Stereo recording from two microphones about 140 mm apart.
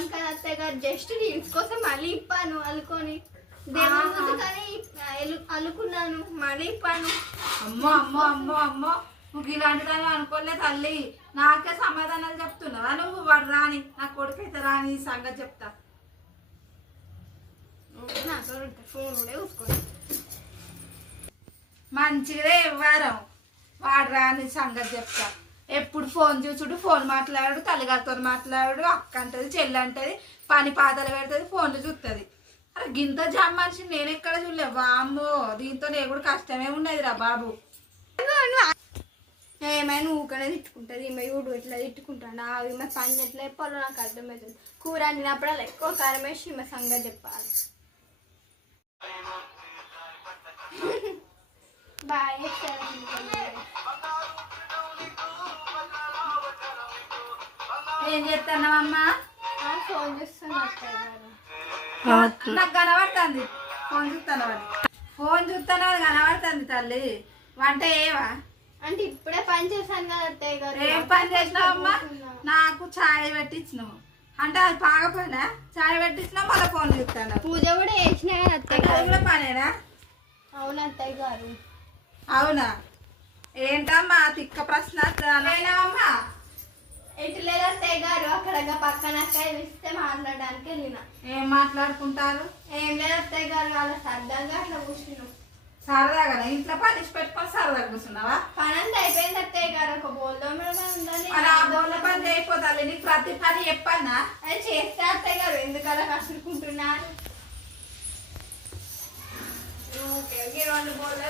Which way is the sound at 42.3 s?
5° right (ahead or behind).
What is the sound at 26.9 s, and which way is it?
Speech, 5° right (ahead or behind).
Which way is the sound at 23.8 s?
Centre (ahead or behind).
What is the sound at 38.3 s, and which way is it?
Speech, centre (ahead or behind).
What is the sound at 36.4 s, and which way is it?
Speech, 10° right (ahead or behind).